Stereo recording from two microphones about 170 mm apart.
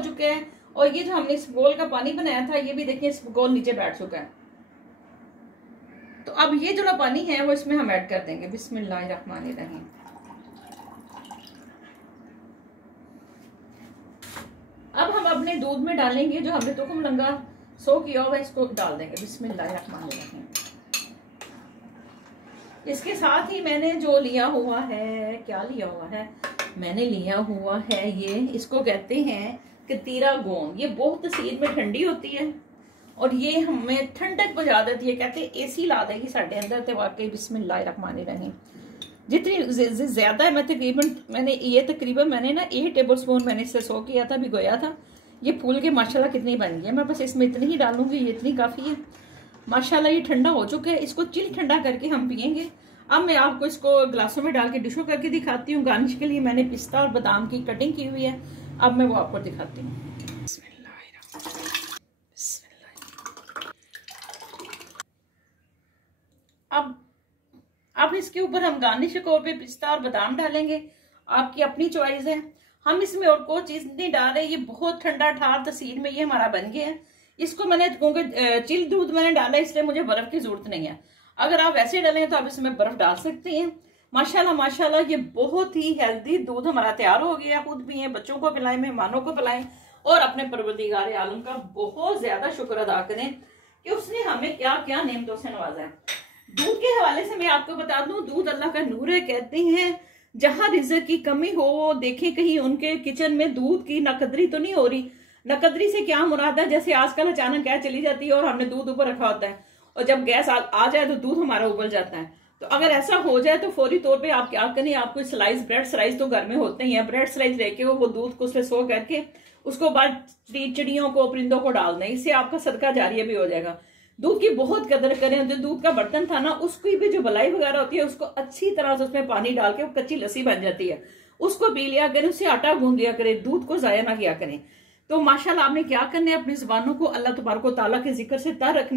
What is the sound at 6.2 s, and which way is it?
A woman's voice, 70° right (ahead or behind).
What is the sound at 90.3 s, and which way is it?
Speech, 30° right (ahead or behind).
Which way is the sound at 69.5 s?
65° right (ahead or behind).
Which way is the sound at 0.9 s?
65° right (ahead or behind).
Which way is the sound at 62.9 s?
10° right (ahead or behind).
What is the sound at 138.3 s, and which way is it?
A woman's voice, 35° right (ahead or behind).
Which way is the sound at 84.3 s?
60° right (ahead or behind).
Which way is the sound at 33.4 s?
65° right (ahead or behind).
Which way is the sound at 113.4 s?
40° right (ahead or behind).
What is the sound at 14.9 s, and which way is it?
A woman's voice, 60° right (ahead or behind).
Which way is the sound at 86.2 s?
55° right (ahead or behind).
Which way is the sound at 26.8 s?
70° right (ahead or behind).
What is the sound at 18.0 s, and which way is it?
A woman's voice, 60° right (ahead or behind).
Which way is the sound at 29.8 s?
60° right (ahead or behind).